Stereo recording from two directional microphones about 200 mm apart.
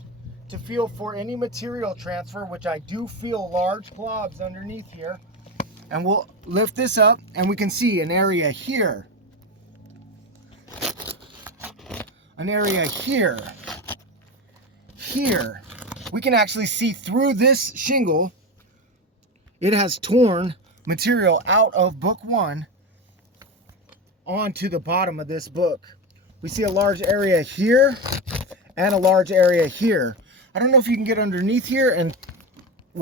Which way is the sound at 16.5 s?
60° right (ahead or behind).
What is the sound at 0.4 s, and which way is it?
Speech, 20° right (ahead or behind).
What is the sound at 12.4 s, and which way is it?
Speech, 70° right (ahead or behind).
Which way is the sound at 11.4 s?
5° right (ahead or behind).